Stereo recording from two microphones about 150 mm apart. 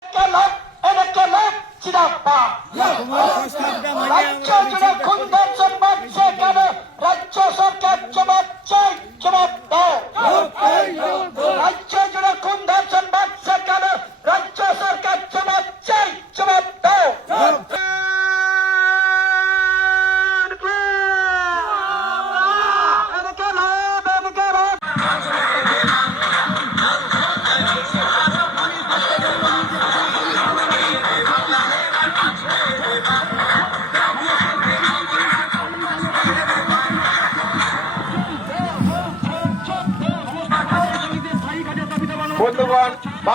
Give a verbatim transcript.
রাজ্য সরকার জবাব চাই, জবাব দাও। রাজ্য জুড়ে খুন ধর্ষণ বাড়ছে কেন? রাজ্য সরকার জবাব চাই, জবাব দাও। বন্ধুগণ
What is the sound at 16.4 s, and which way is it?
Battle cry, 30° right (ahead or behind).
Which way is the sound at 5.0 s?
35° right (ahead or behind).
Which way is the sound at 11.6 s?
30° right (ahead or behind).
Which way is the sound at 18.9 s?
15° left (ahead or behind).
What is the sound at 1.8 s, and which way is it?
Speech, 30° right (ahead or behind).